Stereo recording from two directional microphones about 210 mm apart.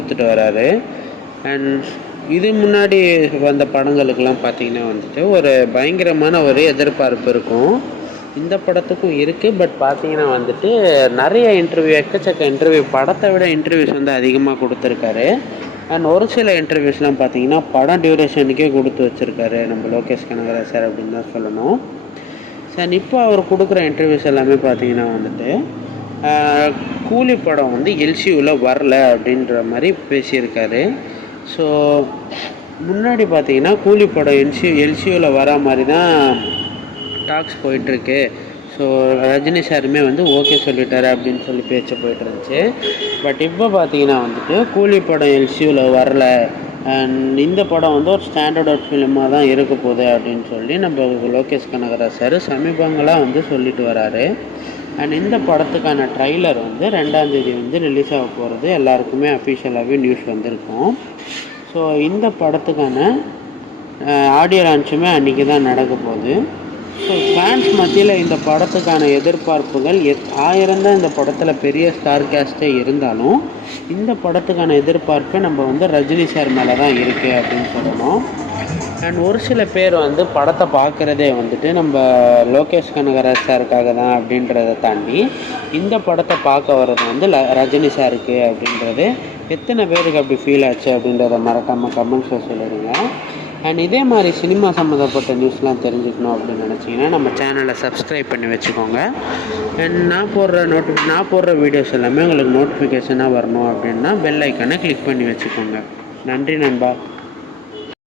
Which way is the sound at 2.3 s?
40° left (ahead or behind).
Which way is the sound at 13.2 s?
55° left (ahead or behind).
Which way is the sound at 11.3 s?
Centre (ahead or behind).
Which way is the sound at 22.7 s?
35° left (ahead or behind).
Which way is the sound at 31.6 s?
45° left (ahead or behind).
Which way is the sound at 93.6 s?
25° left (ahead or behind).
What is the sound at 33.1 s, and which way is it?
Speech, 35° left (ahead or behind).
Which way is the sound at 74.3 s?
40° left (ahead or behind).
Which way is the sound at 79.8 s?
25° left (ahead or behind).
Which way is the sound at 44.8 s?
45° left (ahead or behind).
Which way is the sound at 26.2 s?
40° left (ahead or behind).